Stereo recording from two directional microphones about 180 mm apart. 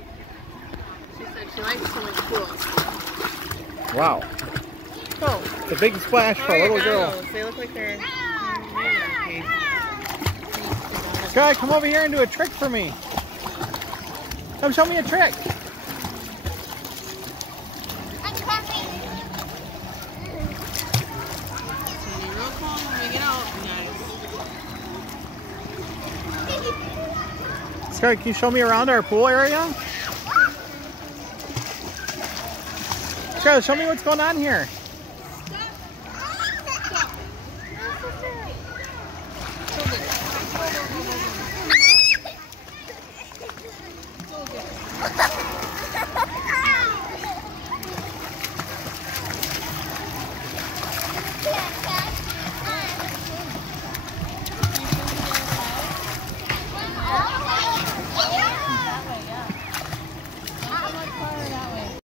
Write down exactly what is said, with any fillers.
She said she likes swimming pools. Wow. Oh. The big splash for a little girl. They look like they're... Sky, come over here and do a trick for me. Come show me a trick. I'm coming. So you're real calm when we get out, guys. Sky, can you show me around our pool area? Sky, show me what's going on here.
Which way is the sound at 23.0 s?
35° right (ahead or behind).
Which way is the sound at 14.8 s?
20° right (ahead or behind).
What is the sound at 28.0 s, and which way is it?
Speech, 10° right (ahead or behind).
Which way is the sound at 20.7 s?
30° right (ahead or behind).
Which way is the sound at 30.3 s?
Centre (ahead or behind).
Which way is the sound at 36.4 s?
25° right (ahead or behind).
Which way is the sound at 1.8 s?
15° left (ahead or behind).